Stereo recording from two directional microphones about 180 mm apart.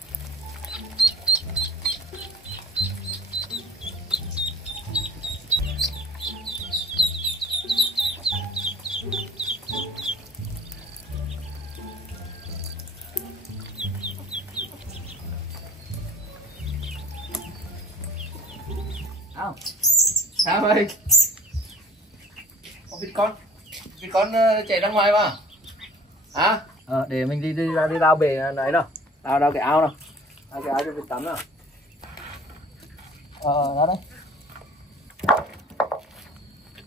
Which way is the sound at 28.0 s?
15° left (ahead or behind).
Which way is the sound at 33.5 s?
35° left (ahead or behind).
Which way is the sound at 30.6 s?
Centre (ahead or behind).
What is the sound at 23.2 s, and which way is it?
Speech, centre (ahead or behind).